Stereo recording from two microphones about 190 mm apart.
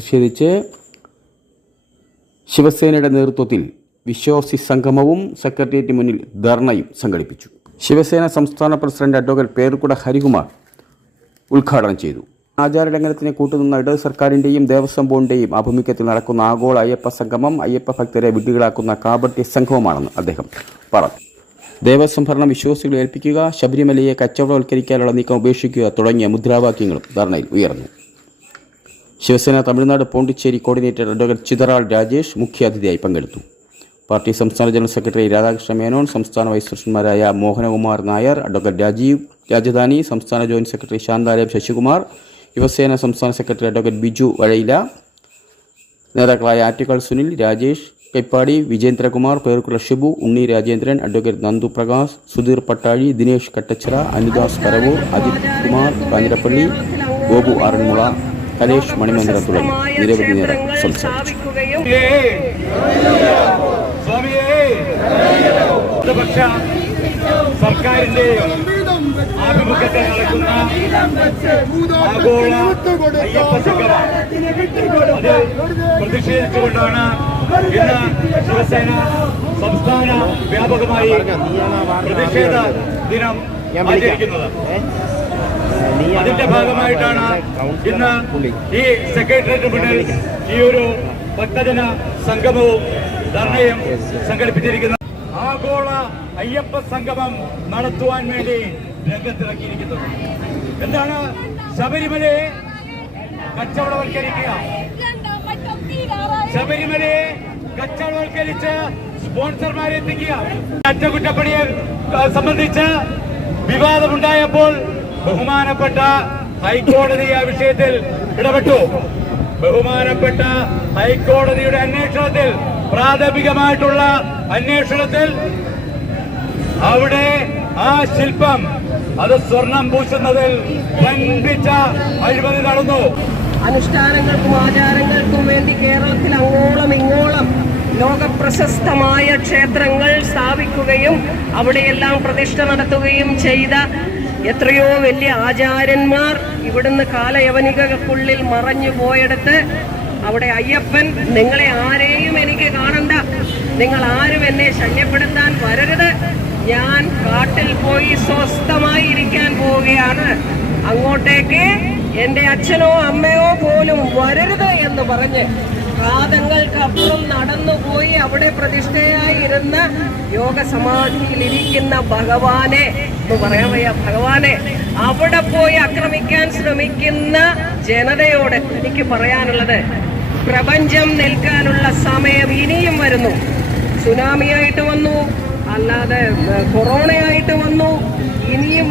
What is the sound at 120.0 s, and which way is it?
Speech, 5° right (ahead or behind).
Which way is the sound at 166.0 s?
25° right (ahead or behind).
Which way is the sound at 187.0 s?
10° right (ahead or behind).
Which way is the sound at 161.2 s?
Centre (ahead or behind).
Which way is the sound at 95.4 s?
10° right (ahead or behind).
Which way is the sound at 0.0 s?
25° left (ahead or behind).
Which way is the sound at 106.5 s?
5° right (ahead or behind).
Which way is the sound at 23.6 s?
30° left (ahead or behind).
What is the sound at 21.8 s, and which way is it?
A man's voice, 35° left (ahead or behind).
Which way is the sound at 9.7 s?
5° left (ahead or behind).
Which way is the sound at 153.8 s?
5° left (ahead or behind).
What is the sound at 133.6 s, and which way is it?
Speech, 20° right (ahead or behind).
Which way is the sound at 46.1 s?
25° left (ahead or behind).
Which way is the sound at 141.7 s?
5° right (ahead or behind).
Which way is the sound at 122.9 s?
Centre (ahead or behind).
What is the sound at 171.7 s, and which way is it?
Speech, 15° right (ahead or behind).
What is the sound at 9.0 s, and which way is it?
A man's voice, 10° left (ahead or behind).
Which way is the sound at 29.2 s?
30° left (ahead or behind).